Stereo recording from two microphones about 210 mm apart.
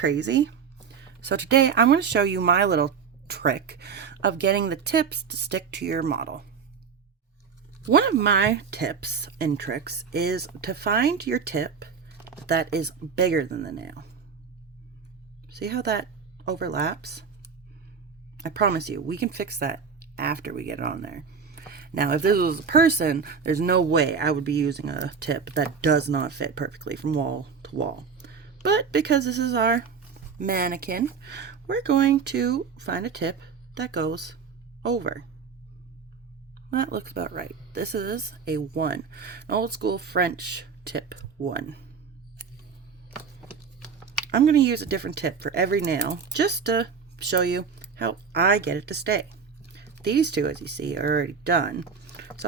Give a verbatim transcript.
crazy. So today I'm going to show you my little trick of getting the tips to stick to your model. One of my tips and tricks is to find your tip that is bigger than the nail. See how that overlaps? I promise you, we can fix that after we get it on there. Now, if this was a person, there's no way I would be using a tip that does not fit perfectly from wall to wall. But because this is our mannequin, we're going to find a tip that goes over. That looks about right. This is a one, an old school French tip one. I'm going to use a different tip for every nail just to show you how I get it to stay. These two, as you see, are already done. So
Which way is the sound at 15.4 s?
50° right (ahead or behind).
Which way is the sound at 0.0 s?
55° right (ahead or behind).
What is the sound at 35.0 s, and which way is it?
Speech, 55° right (ahead or behind).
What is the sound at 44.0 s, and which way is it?
Speech, 55° right (ahead or behind).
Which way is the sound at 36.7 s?
50° right (ahead or behind).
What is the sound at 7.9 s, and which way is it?
Speech, 50° right (ahead or behind).